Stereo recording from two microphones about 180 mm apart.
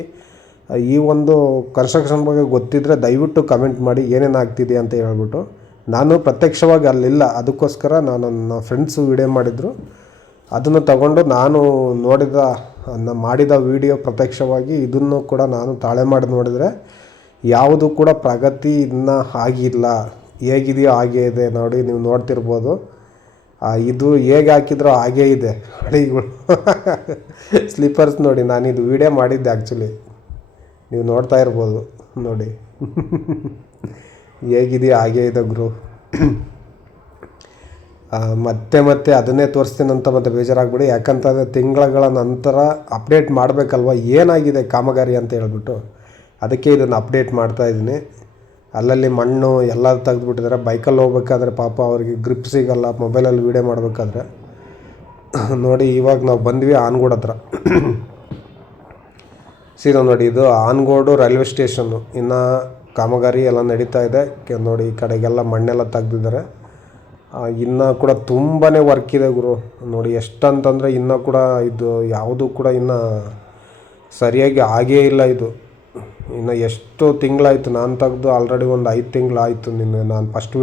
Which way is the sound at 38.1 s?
20° left (ahead or behind).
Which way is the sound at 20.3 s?
20° left (ahead or behind).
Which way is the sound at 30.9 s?
20° left (ahead or behind).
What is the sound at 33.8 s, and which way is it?
Speech, 20° left (ahead or behind).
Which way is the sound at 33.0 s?
15° left (ahead or behind).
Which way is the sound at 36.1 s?
15° left (ahead or behind).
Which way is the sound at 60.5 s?
15° left (ahead or behind).